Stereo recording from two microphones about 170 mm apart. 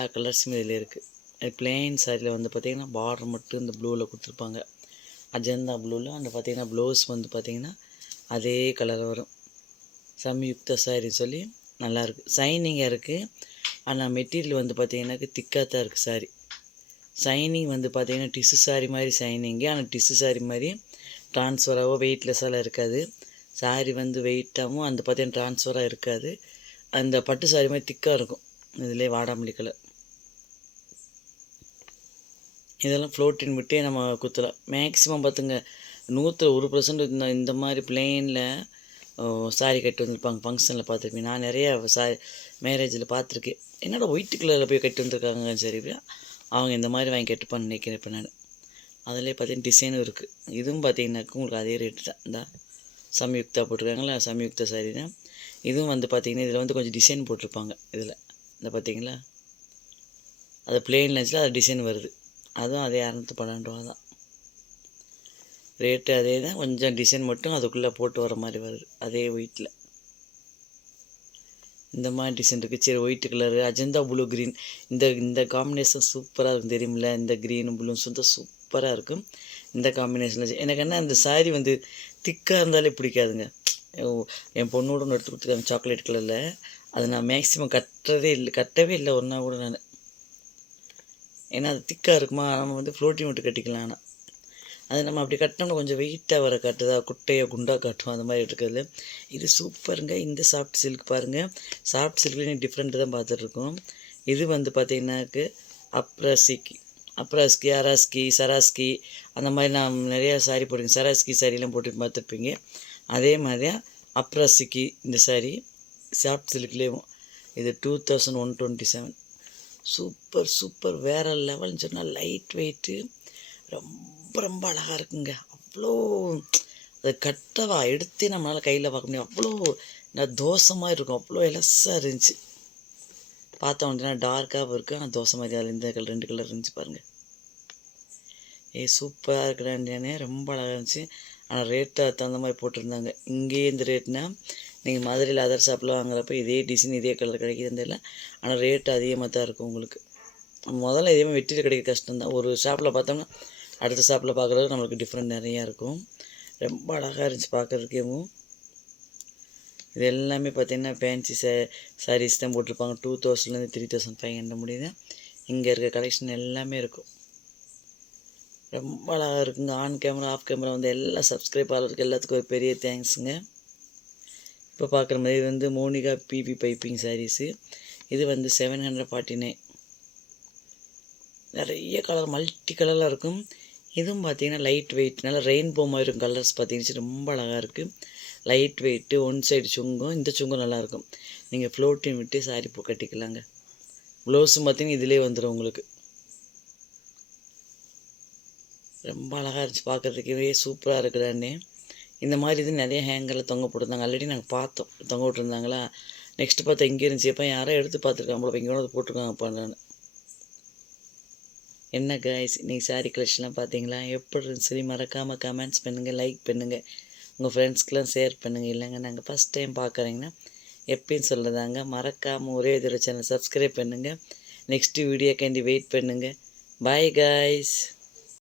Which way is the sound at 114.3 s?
35° left (ahead or behind).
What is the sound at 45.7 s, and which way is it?
Speech, 45° left (ahead or behind).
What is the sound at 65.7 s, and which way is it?
Speech, 40° left (ahead or behind).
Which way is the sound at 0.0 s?
35° left (ahead or behind).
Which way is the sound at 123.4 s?
40° left (ahead or behind).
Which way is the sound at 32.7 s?
35° left (ahead or behind).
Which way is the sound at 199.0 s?
35° left (ahead or behind).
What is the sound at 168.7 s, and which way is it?
Speech, 35° left (ahead or behind).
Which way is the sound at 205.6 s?
35° left (ahead or behind).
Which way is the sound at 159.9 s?
40° left (ahead or behind).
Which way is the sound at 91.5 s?
35° left (ahead or behind).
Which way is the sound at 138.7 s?
35° left (ahead or behind).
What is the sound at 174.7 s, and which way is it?
Speech, 40° left (ahead or behind).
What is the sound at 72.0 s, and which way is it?
Speech, 35° left (ahead or behind).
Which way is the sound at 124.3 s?
35° left (ahead or behind).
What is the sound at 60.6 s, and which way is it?
Speech, 35° left (ahead or behind).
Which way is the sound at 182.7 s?
35° left (ahead or behind).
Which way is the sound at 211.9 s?
35° left (ahead or behind).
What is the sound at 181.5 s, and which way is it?
Speech, 35° left (ahead or behind).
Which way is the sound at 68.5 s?
40° left (ahead or behind).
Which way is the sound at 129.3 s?
55° left (ahead or behind).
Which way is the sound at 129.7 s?
35° left (ahead or behind).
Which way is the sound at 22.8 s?
35° left (ahead or behind).